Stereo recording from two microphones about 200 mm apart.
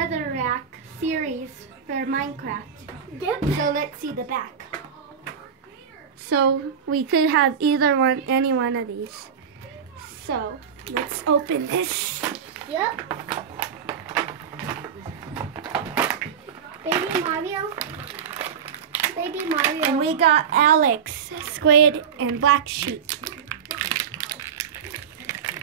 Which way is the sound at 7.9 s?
60° right (ahead or behind).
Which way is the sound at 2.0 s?
40° right (ahead or behind).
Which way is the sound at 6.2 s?
50° right (ahead or behind).